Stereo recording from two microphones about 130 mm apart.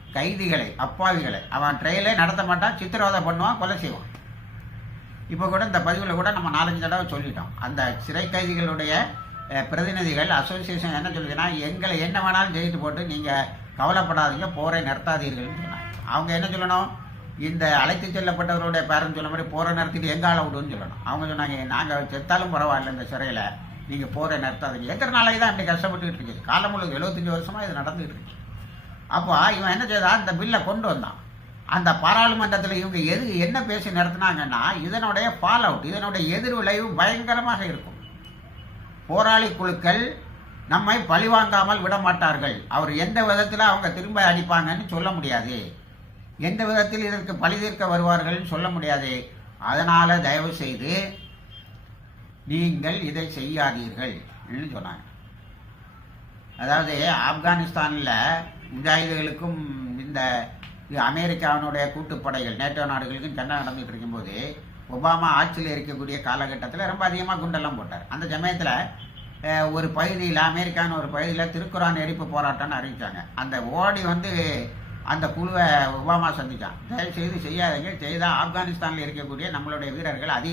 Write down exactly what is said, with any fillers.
கைதிகளை, அப்பாவிகளை அவன் ட்ரையலே நடத்த மாட்டான், சித்திரவதை பண்ணுவான், கொலை செய்வான். இப்போ கூட இந்த பதிவில் கூட நம்ம நாலஞ்சு தடவை சொல்லிட்டோம். அந்த சிறை கைதிகளுடைய பிரதிநிதிகள் அசோசியேஷன் என்ன சொல்லுதுன்னா, எங்களை என்ன வேணாலும் ஜெயித்து போட்டு நீங்கள் கவலைப்படாதீங்க, போரை நிறுத்தாதீர்கள்னு சொன்னாங்க. அவங்க என்ன சொல்லணும், இந்த அழைத்து செல்லப்பட்டவருடைய பேரன் சொன்ன மாதிரி போரை நிறுத்திட்டு எங்க ஆள விடுன்னு சொல்லணும். அவங்க சொன்னாங்க, நாங்கள் செத்தாலும் பரவாயில்ல இந்த சிறையில், நீங்கள் போரை நிறுத்தாதீங்க. எத்தனை நாளைக்கு தான் இப்படி கஷ்டப்பட்டுக்கிட்டு இருக்குது, காலம் முழுவதும் எழுபத்தஞ்சு வருஷமாக இது நடந்துகிட்டு இருக்கு. அப்போ இவன் என்ன செய்தா, இந்த பில்லை கொண்டு வந்தான். அந்த பாராளுமன்றத்தில் இவங்க எது என்ன பேசி நடத்தினாங்கன்னா, இதனுடைய ஃபால் அவுட், இதனுடைய எதிர்விளைவு பயங்கரமாக இருக்கும். போராளி குழுக்கள் நம்மை பழிவாங்காமல் விட மாட்டார்கள். அவர் எந்த விதத்தில் அவங்க திரும்ப அடிப்பாங்கன்னு சொல்ல முடியாது, எந்த விதத்தில் இதற்கு பழி தீர்க்க வருவார்கள்னு சொல்ல முடியாது. அதனால தயவு செய்து நீங்கள் இதை செய்யாதீர்கள் சொன்னாங்க. அதாவது ஆப்கானிஸ்தானில் முஜாஹிதுகளுக்கும் இந்த அமெரிக்காவினுடைய கூட்டுப்படைகள் நேட்டோ நாடுகளுக்கும் சண்டை நடந்துகிட்டு இருக்கும்போது ஒபாமா ஆட்சியில் இருக்கக்கூடிய காலகட்டத்தில் ரொம்ப அதிகமாக குண்டெல்லாம் போட்டார். அந்த சமயத்தில் ஒரு பகுதியில், அமெரிக்கான ஒரு பகுதியில் திருக்குரான் எரிப்பு போராட்டம்னு அறிவித்தாங்க. அந்த ஓடி வந்து அந்த குழுவை ஒபாமா சந்தித்தான். தயவு செய்து செய்யாதீங்க, செய்தால் ஆப்கானிஸ்தானில் இருக்கக்கூடிய நம்மளுடைய வீரர்கள் அதிக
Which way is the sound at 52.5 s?
15° left (ahead or behind).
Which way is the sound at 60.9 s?
20° left (ahead or behind).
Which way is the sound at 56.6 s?
20° left (ahead or behind).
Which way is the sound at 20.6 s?
15° left (ahead or behind).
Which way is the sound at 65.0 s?
20° left (ahead or behind).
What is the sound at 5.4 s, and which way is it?
A man's voice, 15° left (ahead or behind).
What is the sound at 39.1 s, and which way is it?
Speech, 15° left (ahead or behind).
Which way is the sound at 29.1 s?
15° left (ahead or behind).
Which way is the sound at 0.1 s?
15° left (ahead or behind).